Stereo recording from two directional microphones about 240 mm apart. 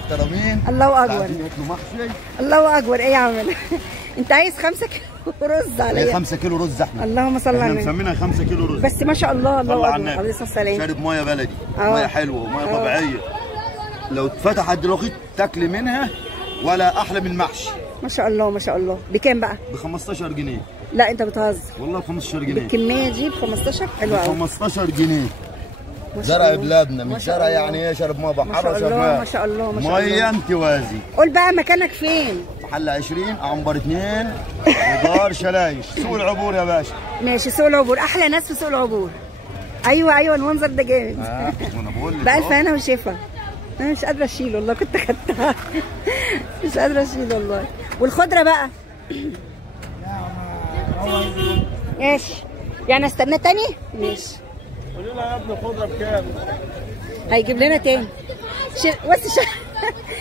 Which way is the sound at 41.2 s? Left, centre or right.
Centre.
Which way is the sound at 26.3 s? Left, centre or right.
Left.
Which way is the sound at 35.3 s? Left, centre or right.
Centre.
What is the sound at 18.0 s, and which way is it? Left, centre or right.
Speech, centre.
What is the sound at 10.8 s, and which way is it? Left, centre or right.
A man's voice, centre.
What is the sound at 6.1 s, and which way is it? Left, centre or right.
Speech, centre.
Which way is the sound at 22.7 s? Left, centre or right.
Centre.